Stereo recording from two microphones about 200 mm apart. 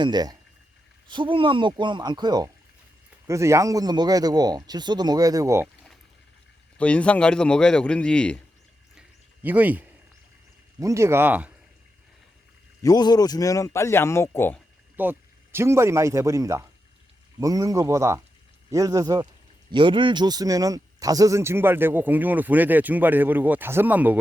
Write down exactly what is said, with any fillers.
근데 수분만 먹고는 안 커요. 그래서 양분도 먹어야 되고 질소도 먹어야 되고 또 인상가리도 먹어야 되고. 그런데 이거 문제가 요소로 주면은 빨리 안 먹고 또 증발이 많이 돼버립니다. 먹는 것보다 예를 들어서 열을 줬으면은 다섯은 증발되고 공중으로 분해되어 증발이 돼버리고 다섯만 먹어요.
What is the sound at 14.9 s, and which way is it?
A man's voice, 10° right (ahead or behind).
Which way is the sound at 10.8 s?
15° right (ahead or behind).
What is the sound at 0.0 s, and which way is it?
A man's voice, 20° right (ahead or behind).